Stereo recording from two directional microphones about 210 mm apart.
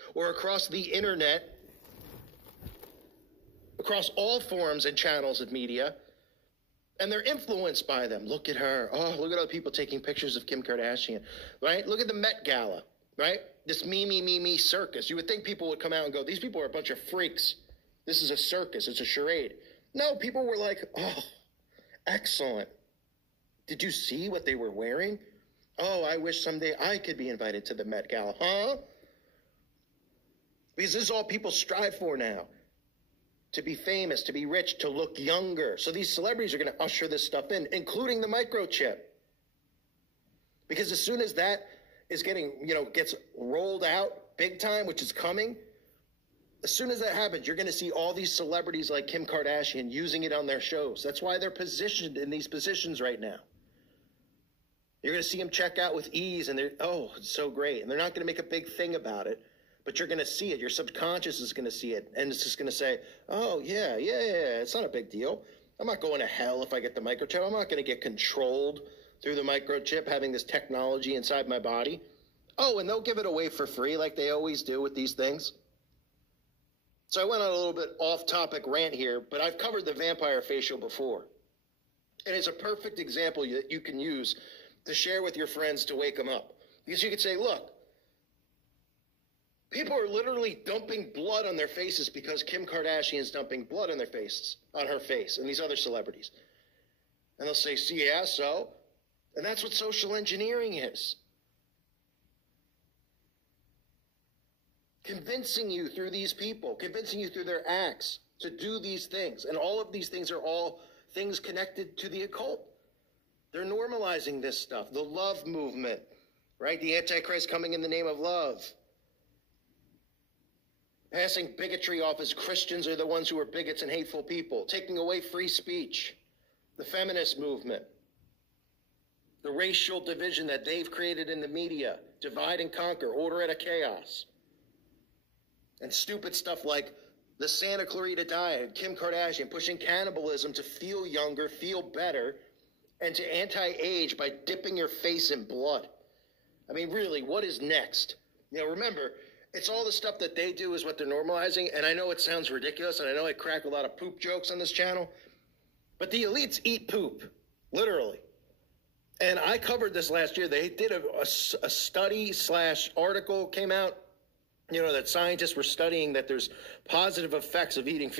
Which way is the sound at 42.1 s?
40° right (ahead or behind).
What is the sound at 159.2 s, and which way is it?
Speech, 75° right (ahead or behind).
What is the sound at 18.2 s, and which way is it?
Speech, 20° right (ahead or behind).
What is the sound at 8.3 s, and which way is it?
A man's voice, 25° right (ahead or behind).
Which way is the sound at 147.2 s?
30° right (ahead or behind).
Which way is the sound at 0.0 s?
35° right (ahead or behind).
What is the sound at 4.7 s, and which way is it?
Speech, 25° right (ahead or behind).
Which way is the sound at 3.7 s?
30° right (ahead or behind).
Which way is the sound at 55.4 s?
30° right (ahead or behind).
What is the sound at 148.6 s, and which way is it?
A woman's voice, 45° right (ahead or behind).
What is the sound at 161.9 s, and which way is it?
Speech, 85° right.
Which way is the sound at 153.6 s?
30° right (ahead or behind).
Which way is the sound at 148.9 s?
30° right (ahead or behind).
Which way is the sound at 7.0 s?
25° right (ahead or behind).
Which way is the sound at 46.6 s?
35° right (ahead or behind).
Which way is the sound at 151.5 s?
90° right.